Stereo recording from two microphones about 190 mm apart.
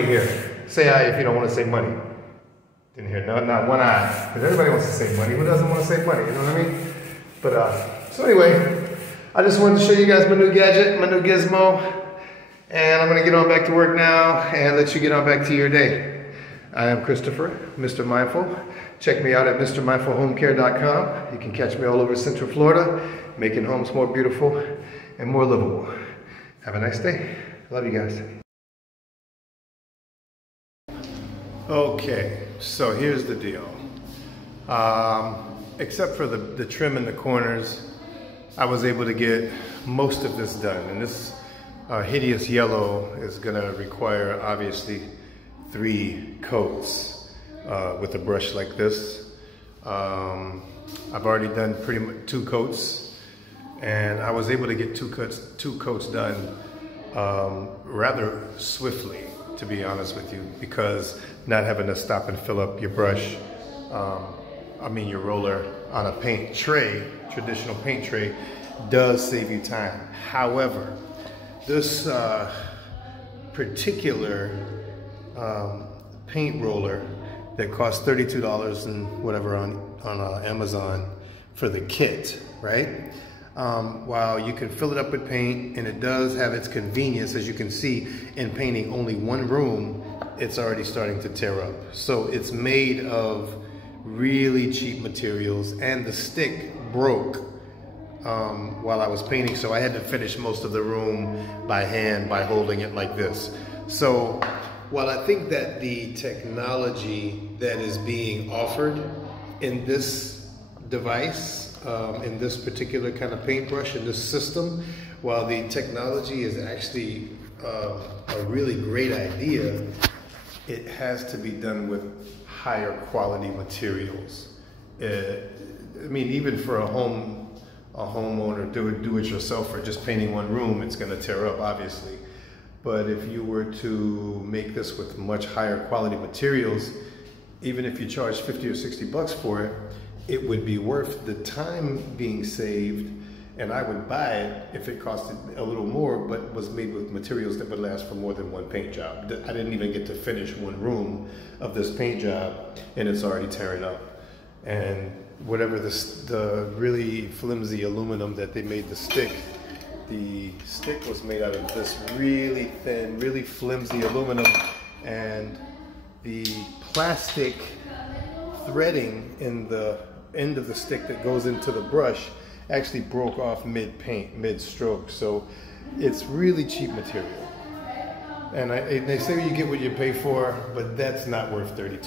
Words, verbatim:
Here, say I if you don't want to say money. Didn't hear no, not one eye. Because everybody wants to say money. Who doesn't want to say money? You know what I mean? But uh, so anyway, I just wanted to show you guys my new gadget, my new gizmo, and I'm gonna get on back to work now and let you get on back to your day. I am Christopher, Mister Mindful. Check me out at Mister Mindful Home Care dot com. You can catch me all over Central Florida, making homes more beautiful and more livable. Have a nice day. Love you guys. Okay, so here's the deal. Um, except for the, the trim in the corners, I was able to get most of this done. And this uh, hideous yellow is gonna require, obviously, three coats uh, with a brush like this. Um, I've already done pretty much two coats, and I was able to get two coats, two coats done um, rather swiftly, to be honest with you, because not having to stop and fill up your brush, um, I mean your roller on a paint tray, traditional paint tray, does save you time. However, this uh, particular um, paint roller that costs thirty-two dollars and whatever on, on uh, Amazon for the kit, right? Um, while you can fill it up with paint, and it does have its convenience, as you can see, in painting only one room, it's already starting to tear up. So it's made of really cheap materials, and the stick broke um, while I was painting, so I had to finish most of the room by hand by holding it like this. So while I think that the technology that is being offered in this device, Um, in this particular kind of paintbrush, in this system, while the technology is actually uh, a really great idea, it has to be done with higher quality materials. Uh, I mean, even for a home, a homeowner, do it, do it yourself, or just painting one room, it's going to tear up, obviously. But if you were to make this with much higher quality materials, even if you charge fifty or sixty bucks for it, it would be worth the time being saved, and I would buy it if it costed a little more, but was made with materials that would last for more than one paint job. I didn't even get to finish one room of this paint job, and it's already tearing up. And whatever this, the really flimsy aluminum that they made the stick, the stick was made out of this really thin, really flimsy aluminum, and the plastic threading in the end of the stick that goes into the brush actually broke off mid-paint, mid-stroke. So it's really cheap material. And I, they say you get what you pay for, but that's not worth thirty-two dollars.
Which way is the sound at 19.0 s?
Centre (ahead or behind).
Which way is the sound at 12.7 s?
Centre (ahead or behind).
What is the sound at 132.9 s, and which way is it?
Speech, 5° right (ahead or behind).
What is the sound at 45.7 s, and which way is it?
A man's voice, 15° left (ahead or behind).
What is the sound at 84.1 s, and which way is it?
A man's voice, 10° left (ahead or behind).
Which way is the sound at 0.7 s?
Centre (ahead or behind).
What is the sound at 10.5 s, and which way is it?
A man's voice, 10° left (ahead or behind).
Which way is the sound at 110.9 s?
5° left (ahead or behind).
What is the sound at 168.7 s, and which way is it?
Speech, 15° left (ahead or behind).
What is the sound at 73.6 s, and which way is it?
A man's voice, 5° left (ahead or behind).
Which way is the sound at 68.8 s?
20° left (ahead or behind).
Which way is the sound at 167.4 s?
15° right (ahead or behind).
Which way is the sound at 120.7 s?
Centre (ahead or behind).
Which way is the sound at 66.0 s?
15° left (ahead or behind).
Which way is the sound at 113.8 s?
5° left (ahead or behind).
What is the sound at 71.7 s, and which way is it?
A man's voice, 15° left (ahead or behind).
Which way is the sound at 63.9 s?
15° left (ahead or behind).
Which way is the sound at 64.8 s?
5° left (ahead or behind).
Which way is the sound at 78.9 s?
25° left (ahead or behind).